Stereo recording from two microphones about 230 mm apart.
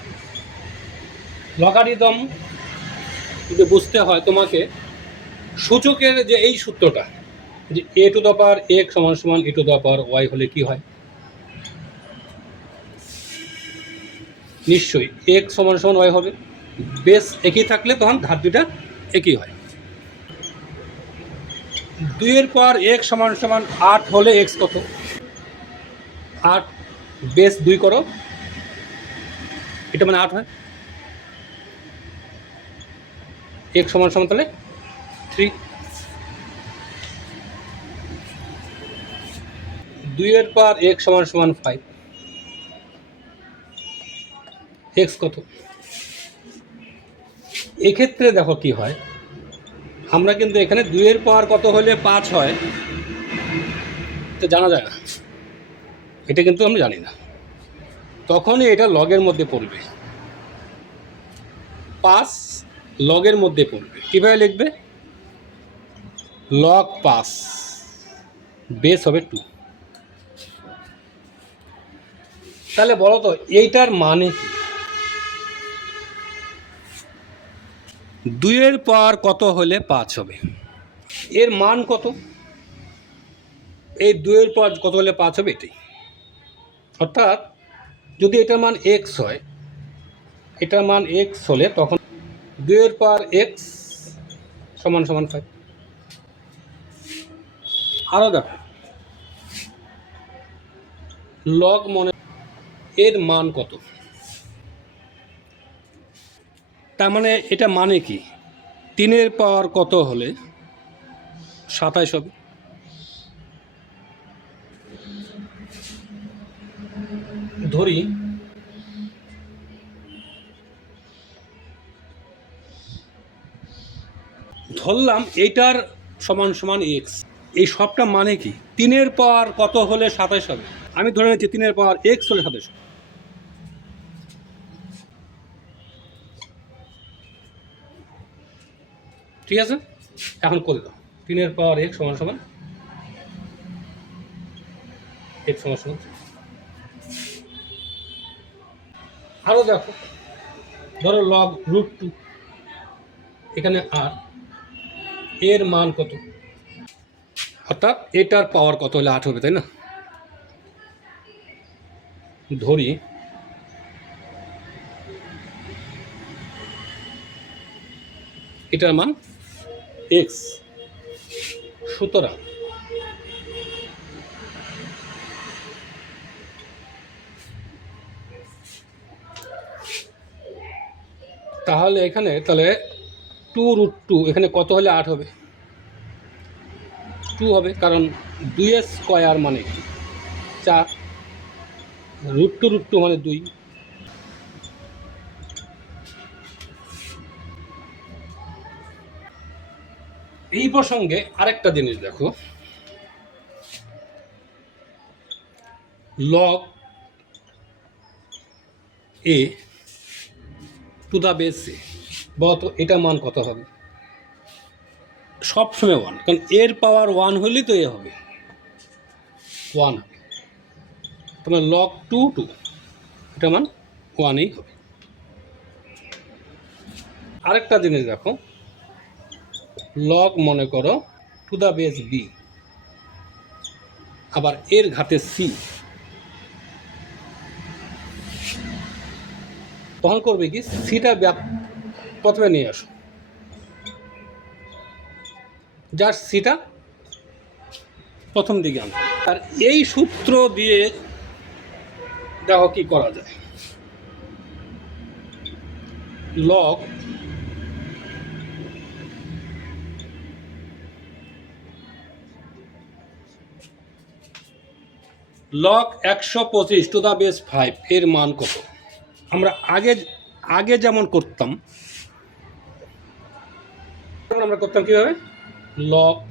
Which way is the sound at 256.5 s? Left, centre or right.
Right.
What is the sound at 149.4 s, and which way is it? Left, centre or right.
Speech, right.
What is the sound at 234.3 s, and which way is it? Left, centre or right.
Speech, right.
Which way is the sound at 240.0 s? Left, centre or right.
Right.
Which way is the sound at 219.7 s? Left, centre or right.
Right.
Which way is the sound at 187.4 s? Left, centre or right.
Right.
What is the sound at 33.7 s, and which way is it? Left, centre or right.
Speech, right.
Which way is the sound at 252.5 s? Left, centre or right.
Right.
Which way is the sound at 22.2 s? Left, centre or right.
Right.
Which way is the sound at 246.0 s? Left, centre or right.
Right.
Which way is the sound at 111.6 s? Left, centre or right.
Right.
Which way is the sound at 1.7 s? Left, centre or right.
Right.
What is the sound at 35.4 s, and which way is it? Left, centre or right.
Speech, right.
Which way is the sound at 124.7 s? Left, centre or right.
Right.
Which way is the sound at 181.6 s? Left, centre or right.
Right.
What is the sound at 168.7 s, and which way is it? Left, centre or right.
Speech, right.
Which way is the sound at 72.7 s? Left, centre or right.
Right.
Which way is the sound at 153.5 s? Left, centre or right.
Right.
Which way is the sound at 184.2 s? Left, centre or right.
Right.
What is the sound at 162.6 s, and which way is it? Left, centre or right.
Speech, right.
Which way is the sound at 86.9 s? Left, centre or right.
Right.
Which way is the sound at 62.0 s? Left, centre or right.
Right.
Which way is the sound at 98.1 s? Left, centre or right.
Right.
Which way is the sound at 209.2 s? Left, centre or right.
Right.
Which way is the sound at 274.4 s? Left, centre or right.
Right.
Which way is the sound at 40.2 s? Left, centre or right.
Right.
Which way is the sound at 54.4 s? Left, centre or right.
Right.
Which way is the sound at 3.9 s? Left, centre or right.
Right.